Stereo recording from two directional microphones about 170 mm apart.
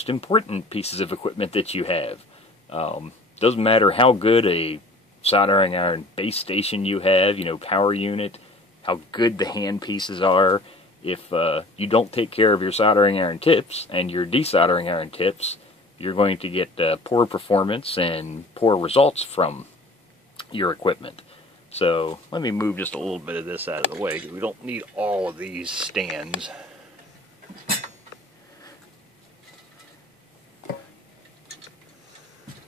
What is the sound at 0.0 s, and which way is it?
Speech, 35° left (ahead or behind).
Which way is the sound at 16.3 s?
35° left (ahead or behind).